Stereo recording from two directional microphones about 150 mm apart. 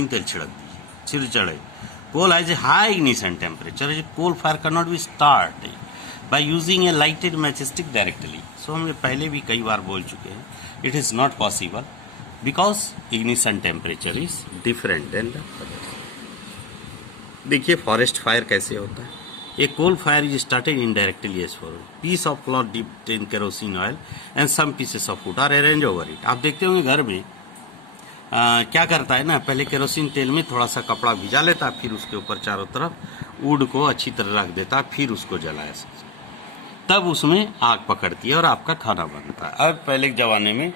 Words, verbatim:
तेल छिड़क दीजिए, फिर चढ़े। Coal has a high ignition temperature. Coal fire cannot be started by using a lighted matchstick directly. So हम पहले भी कई बार बोल चुके हैं, it is not possible because ignition temperature is different than the others. देखिए फॉरेस्ट फायर कैसे होता है। A coal fire is started indirectly as follows. Piece of cloth dipped in kerosene oil and some pieces of wood are arranged over it. आप देखते होंगे घर में आ, क्या करता है ना, पहले केरोसिन तेल में थोड़ा सा कपड़ा भिजा लेता, फिर उसके ऊपर चारों तरफ वुड को अच्छी तरह रख देता, फिर उसको जलाया, तब उसमें आग पकड़ती है और आपका खाना बनता है। अब पहले के ज़माने में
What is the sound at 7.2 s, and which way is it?
Speech, 20° left (ahead or behind).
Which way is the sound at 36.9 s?
35° left (ahead or behind).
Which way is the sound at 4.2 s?
20° left (ahead or behind).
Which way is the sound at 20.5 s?
35° left (ahead or behind).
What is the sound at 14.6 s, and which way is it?
Speech, 25° left (ahead or behind).